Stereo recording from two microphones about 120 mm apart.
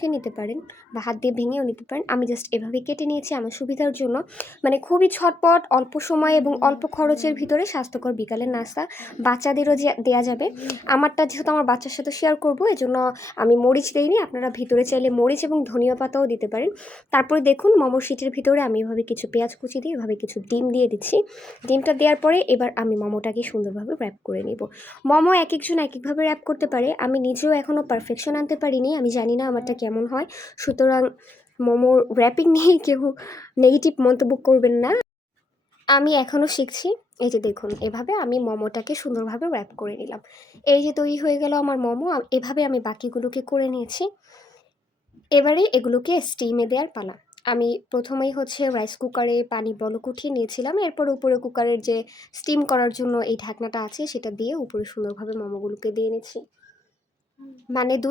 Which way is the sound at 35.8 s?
35° left (ahead or behind).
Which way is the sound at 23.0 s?
5° left (ahead or behind).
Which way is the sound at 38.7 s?
30° left (ahead or behind).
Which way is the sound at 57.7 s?
35° left (ahead or behind).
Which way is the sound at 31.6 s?
15° left (ahead or behind).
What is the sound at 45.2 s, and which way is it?
Speech, 40° left (ahead or behind).